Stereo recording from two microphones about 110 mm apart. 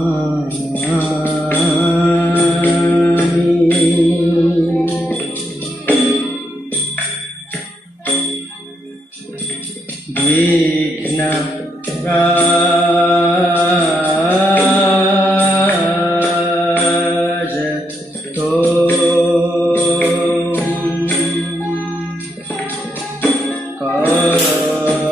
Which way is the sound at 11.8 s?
15° left (ahead or behind).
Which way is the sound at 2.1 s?
15° left (ahead or behind).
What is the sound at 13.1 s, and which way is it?
Music, 15° left (ahead or behind).